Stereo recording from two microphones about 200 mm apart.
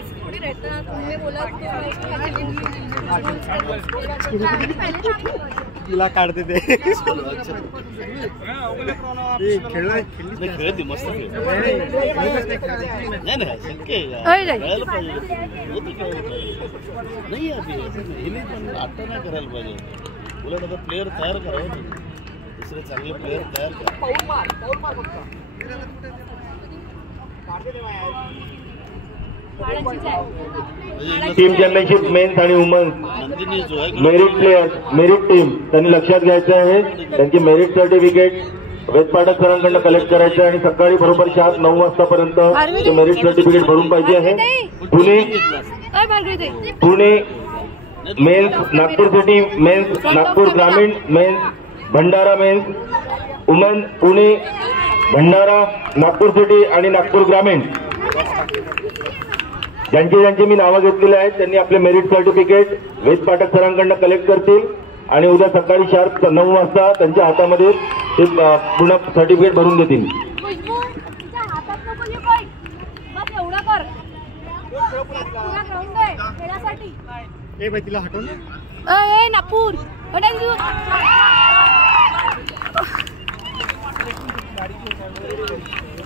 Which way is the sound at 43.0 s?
35° left (ahead or behind).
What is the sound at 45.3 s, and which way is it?
Speech, 50° right (ahead or behind).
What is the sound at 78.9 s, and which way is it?
A woman's voice, 25° right (ahead or behind).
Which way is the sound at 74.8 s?
30° left (ahead or behind).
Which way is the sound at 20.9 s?
35° left (ahead or behind).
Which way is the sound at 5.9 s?
30° left (ahead or behind).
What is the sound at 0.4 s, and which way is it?
Speech, 55° right (ahead or behind).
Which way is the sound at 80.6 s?
20° right (ahead or behind).